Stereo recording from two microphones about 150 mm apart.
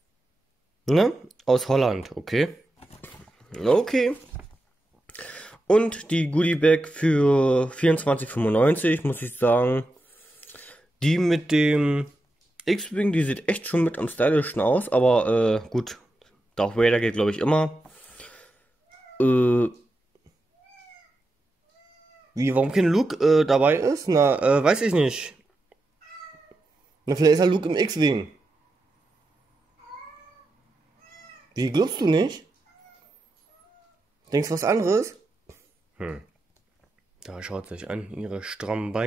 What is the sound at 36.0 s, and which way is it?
Speech, 10° right (ahead or behind).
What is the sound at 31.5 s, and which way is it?
Speech, 30° right (ahead or behind).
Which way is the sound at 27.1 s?
25° right (ahead or behind).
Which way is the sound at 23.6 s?
20° right (ahead or behind).